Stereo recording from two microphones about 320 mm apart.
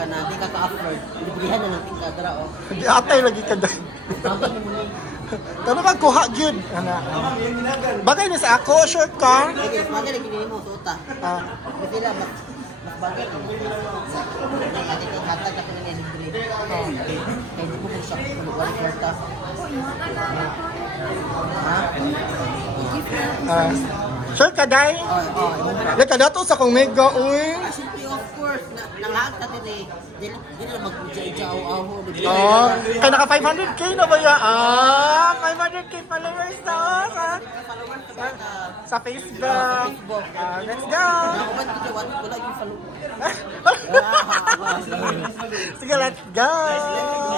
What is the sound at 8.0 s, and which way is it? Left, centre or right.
A man's voice, centre.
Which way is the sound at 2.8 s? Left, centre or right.
Centre.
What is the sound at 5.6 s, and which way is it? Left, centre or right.
A man's voice, centre.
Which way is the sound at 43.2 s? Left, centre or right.
Centre.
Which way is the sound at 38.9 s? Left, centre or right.
Centre.